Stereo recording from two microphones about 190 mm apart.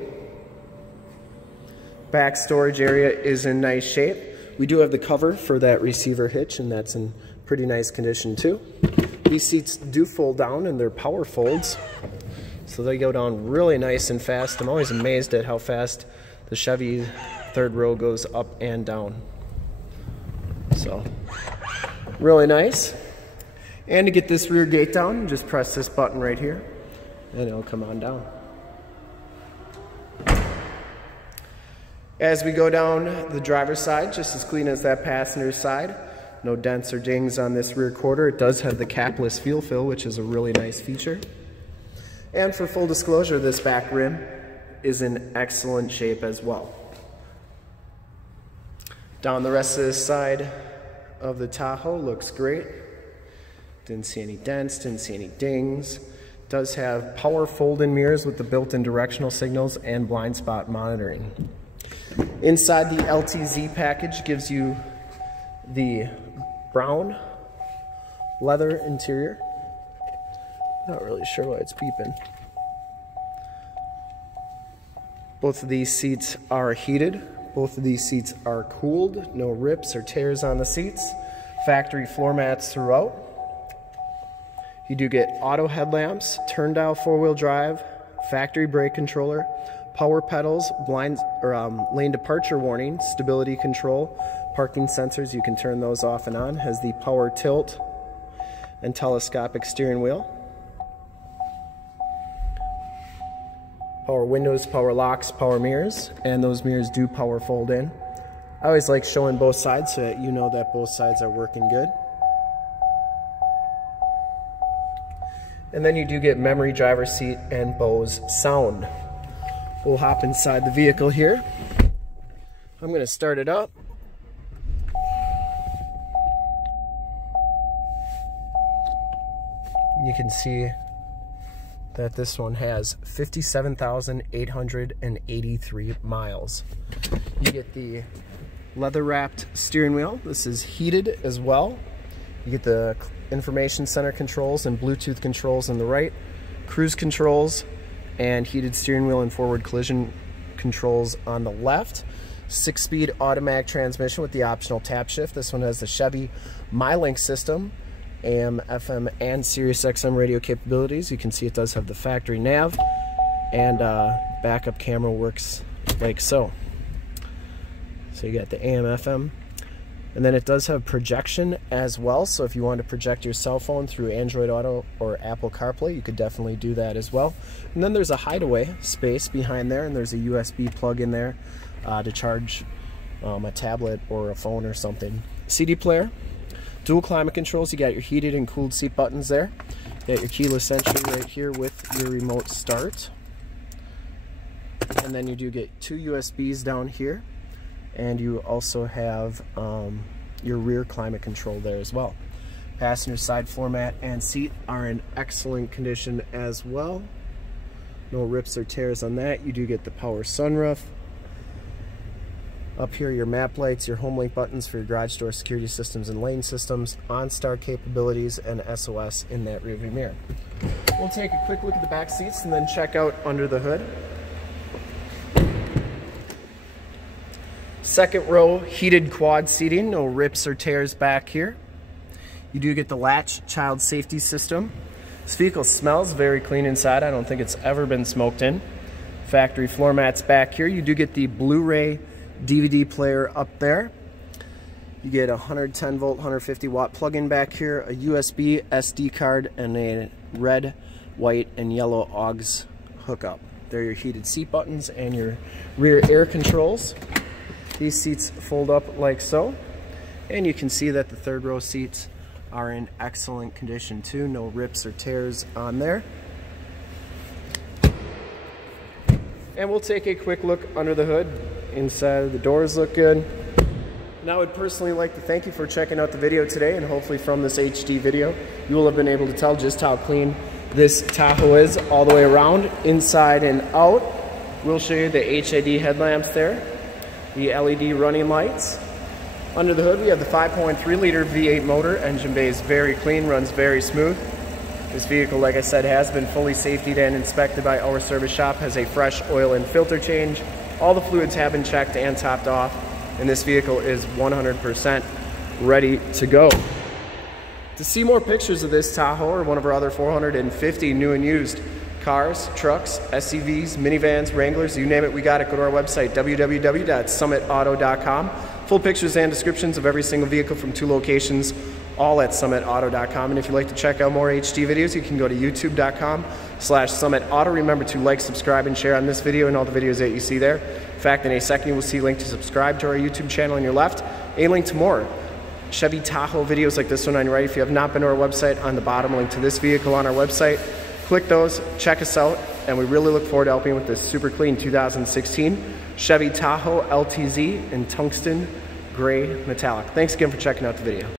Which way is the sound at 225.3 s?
30° left (ahead or behind).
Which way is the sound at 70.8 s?
25° left (ahead or behind).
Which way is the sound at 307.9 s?
30° left (ahead or behind).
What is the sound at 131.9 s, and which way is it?
Speech, 20° left (ahead or behind).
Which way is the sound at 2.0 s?
15° left (ahead or behind).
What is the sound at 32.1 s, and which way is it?
Speech, centre (ahead or behind).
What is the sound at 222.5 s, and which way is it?
Speech, 15° left (ahead or behind).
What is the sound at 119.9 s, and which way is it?
Speech, 55° left (ahead or behind).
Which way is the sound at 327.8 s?
5° left (ahead or behind).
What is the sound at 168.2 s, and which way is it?
Speech, 35° left (ahead or behind).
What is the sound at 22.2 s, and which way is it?
Speech, 15° left (ahead or behind).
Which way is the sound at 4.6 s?
30° left (ahead or behind).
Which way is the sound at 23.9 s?
40° left (ahead or behind).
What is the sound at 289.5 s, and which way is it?
Speech, 25° left (ahead or behind).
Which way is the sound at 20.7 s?
5° right (ahead or behind).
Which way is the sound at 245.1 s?
15° left (ahead or behind).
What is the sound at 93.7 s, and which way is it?
Speech, 5° left (ahead or behind).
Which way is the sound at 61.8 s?
30° left (ahead or behind).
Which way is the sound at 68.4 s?
20° left (ahead or behind).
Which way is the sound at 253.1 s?
15° left (ahead or behind).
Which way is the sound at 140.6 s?
25° left (ahead or behind).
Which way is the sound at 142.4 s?
15° left (ahead or behind).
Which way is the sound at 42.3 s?
15° left (ahead or behind).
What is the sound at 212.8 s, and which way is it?
Speech, 25° left (ahead or behind).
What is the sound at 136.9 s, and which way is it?
Vehicle, 45° left (ahead or behind).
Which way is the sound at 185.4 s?
30° left (ahead or behind).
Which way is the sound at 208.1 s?
15° right (ahead or behind).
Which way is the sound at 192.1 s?
20° left (ahead or behind).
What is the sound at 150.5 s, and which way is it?
Speech, 10° left (ahead or behind).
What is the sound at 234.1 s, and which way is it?
Speech, 10° right (ahead or behind).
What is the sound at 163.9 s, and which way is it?
Speech, 35° left (ahead or behind).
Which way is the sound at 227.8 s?
5° left (ahead or behind).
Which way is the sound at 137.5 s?
20° left (ahead or behind).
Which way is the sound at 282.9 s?
20° left (ahead or behind).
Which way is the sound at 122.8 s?
25° right (ahead or behind).